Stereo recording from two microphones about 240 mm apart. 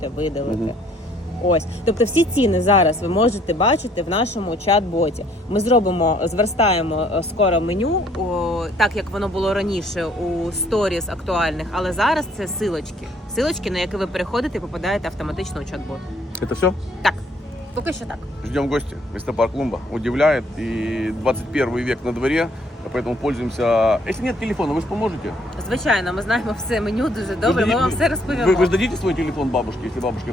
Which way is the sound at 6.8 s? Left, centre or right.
Left.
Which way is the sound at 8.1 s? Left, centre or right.
Centre.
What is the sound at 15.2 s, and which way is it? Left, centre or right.
Speech, centre.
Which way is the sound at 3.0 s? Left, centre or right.
Left.